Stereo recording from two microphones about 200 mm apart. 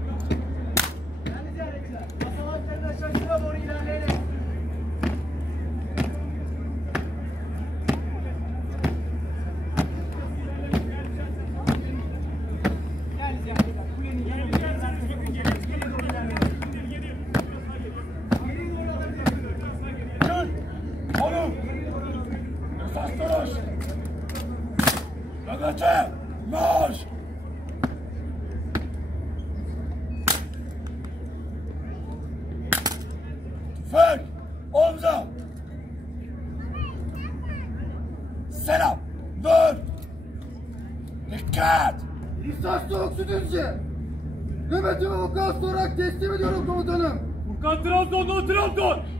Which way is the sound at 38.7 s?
Centre (ahead or behind).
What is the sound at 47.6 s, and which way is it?
A man's voice, 10° right (ahead or behind).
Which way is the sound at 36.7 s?
40° left (ahead or behind).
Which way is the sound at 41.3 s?
Centre (ahead or behind).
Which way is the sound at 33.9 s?
Centre (ahead or behind).